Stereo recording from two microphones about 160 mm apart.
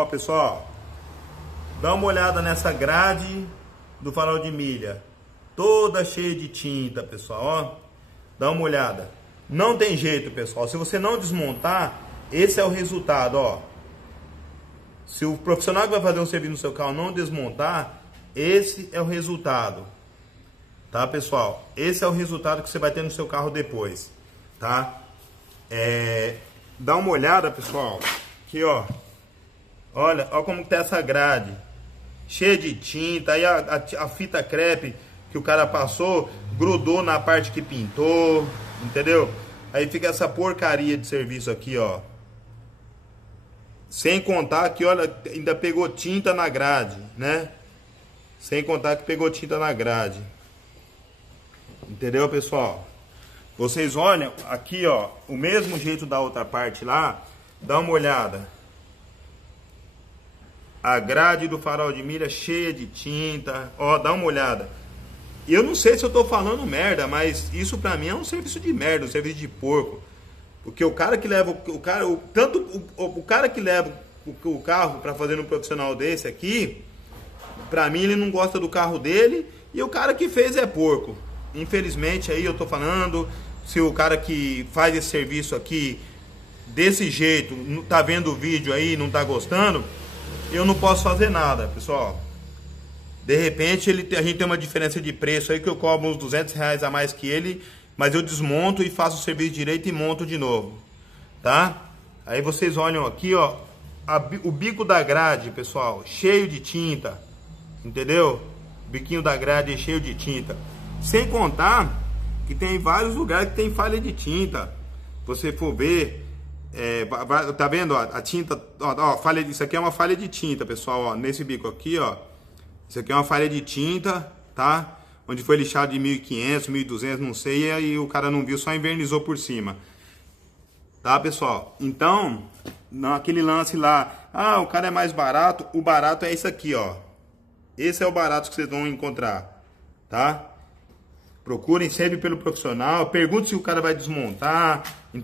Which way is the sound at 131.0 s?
5° right (ahead or behind).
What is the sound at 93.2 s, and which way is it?
A man's voice, centre (ahead or behind).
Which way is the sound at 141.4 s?
10° right (ahead or behind).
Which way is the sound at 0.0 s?
15° right (ahead or behind).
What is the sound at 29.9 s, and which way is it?
A man's voice, 10° right (ahead or behind).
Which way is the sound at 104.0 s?
10° right (ahead or behind).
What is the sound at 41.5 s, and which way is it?
A man's voice, centre (ahead or behind).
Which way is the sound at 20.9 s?
5° right (ahead or behind).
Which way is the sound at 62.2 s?
10° right (ahead or behind).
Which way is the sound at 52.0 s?
5° right (ahead or behind).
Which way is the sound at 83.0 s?
Centre (ahead or behind).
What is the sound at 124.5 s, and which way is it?
A man's voice, centre (ahead or behind).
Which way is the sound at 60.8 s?
10° right (ahead or behind).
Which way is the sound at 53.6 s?
Centre (ahead or behind).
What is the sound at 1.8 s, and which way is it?
A man's voice, 15° right (ahead or behind).